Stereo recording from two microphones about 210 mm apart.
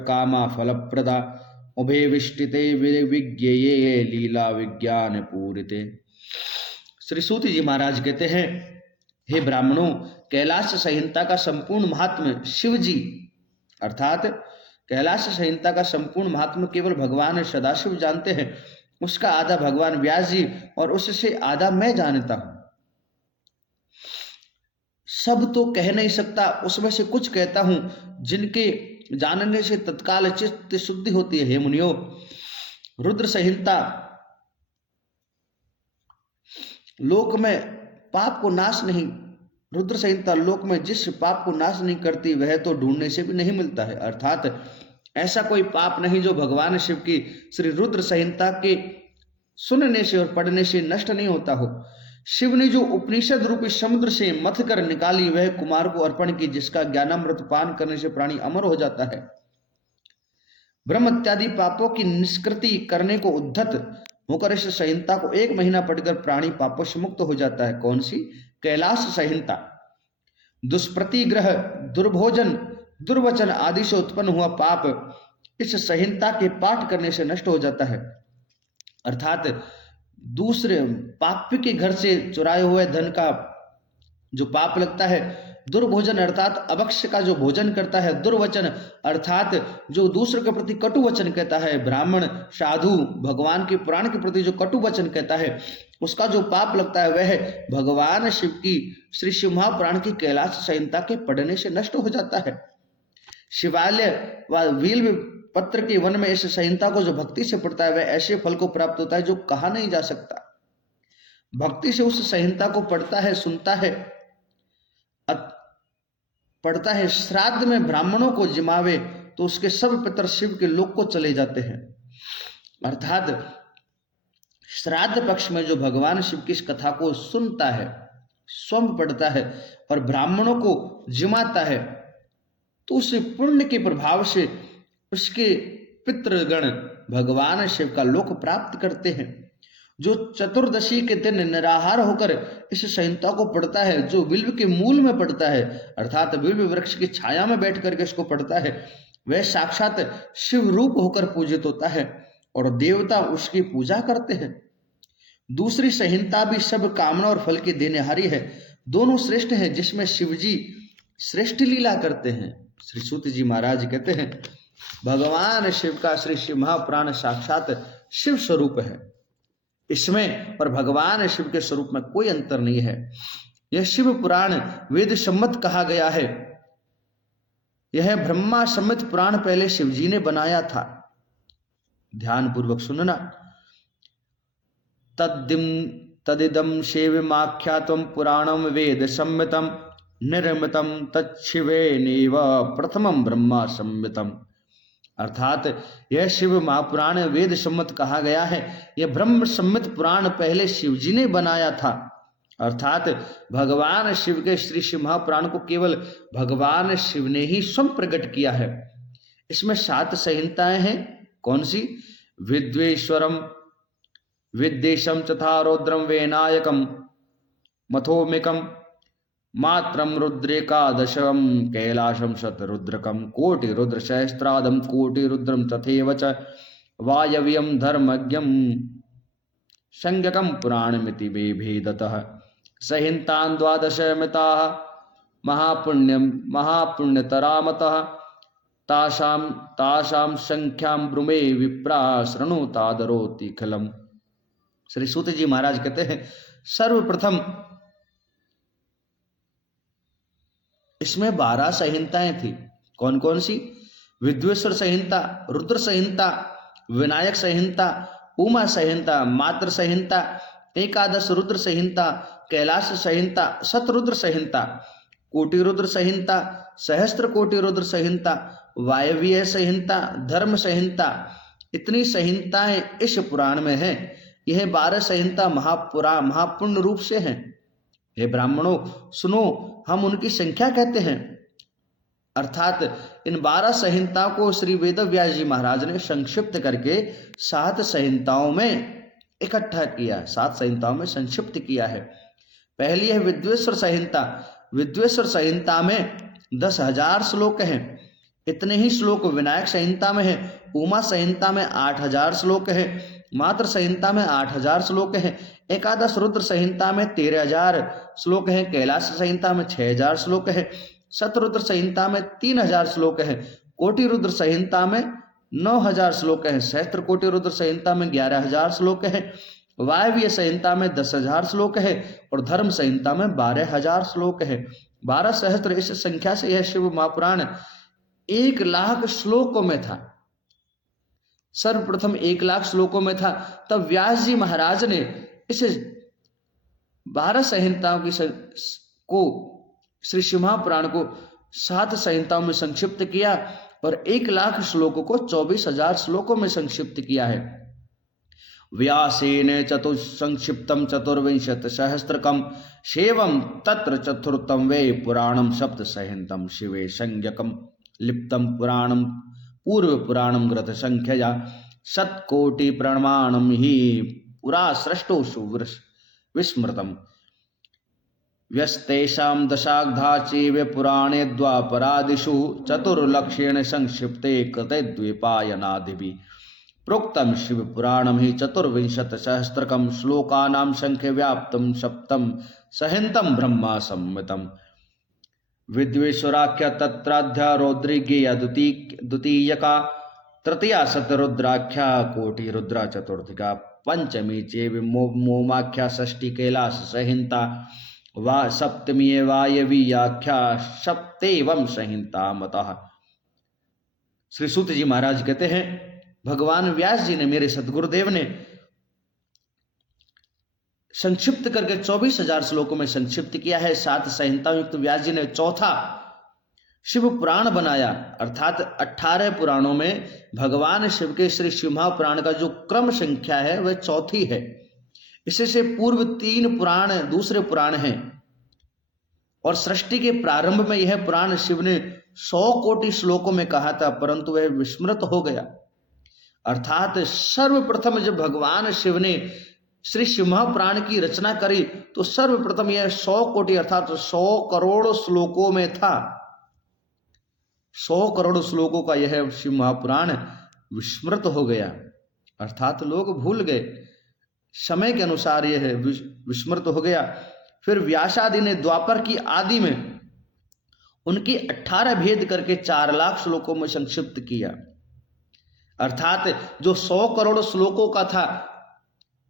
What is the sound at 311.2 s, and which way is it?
A man's voice, 15° left (ahead or behind).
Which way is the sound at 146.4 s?
30° left (ahead or behind).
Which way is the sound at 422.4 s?
20° left (ahead or behind).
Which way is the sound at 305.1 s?
15° left (ahead or behind).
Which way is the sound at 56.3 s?
25° left (ahead or behind).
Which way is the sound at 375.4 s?
15° left (ahead or behind).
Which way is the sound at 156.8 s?
30° left (ahead or behind).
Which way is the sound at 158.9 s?
65° left (ahead or behind).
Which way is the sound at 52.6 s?
60° left (ahead or behind).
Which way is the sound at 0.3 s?
55° left (ahead or behind).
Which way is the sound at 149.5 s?
25° left (ahead or behind).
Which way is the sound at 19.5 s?
25° left (ahead or behind).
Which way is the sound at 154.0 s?
25° left (ahead or behind).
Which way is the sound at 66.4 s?
55° left (ahead or behind).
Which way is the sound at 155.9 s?
65° left (ahead or behind).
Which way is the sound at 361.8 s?
15° left (ahead or behind).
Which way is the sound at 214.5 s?
15° left (ahead or behind).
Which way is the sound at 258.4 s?
15° left (ahead or behind).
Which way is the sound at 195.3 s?
15° left (ahead or behind).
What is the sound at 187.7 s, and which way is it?
A man's voice, 20° left (ahead or behind).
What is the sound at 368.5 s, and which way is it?
Speech, 15° left (ahead or behind).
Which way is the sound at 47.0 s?
60° left (ahead or behind).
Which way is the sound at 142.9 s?
25° left (ahead or behind).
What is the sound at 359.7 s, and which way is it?
Speech, 20° left (ahead or behind).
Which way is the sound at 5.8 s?
65° left (ahead or behind).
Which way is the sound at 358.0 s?
15° left (ahead or behind).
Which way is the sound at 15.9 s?
60° left (ahead or behind).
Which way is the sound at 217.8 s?
15° left (ahead or behind).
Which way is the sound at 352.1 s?
20° left (ahead or behind).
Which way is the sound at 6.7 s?
60° left (ahead or behind).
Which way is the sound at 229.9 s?
15° left (ahead or behind).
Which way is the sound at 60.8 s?
60° left (ahead or behind).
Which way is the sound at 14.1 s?
25° left (ahead or behind).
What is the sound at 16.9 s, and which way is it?
A man's voice, 25° left (ahead or behind).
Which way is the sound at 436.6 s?
15° left (ahead or behind).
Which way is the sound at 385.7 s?
10° left (ahead or behind).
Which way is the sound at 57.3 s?
55° left (ahead or behind).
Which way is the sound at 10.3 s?
60° left (ahead or behind).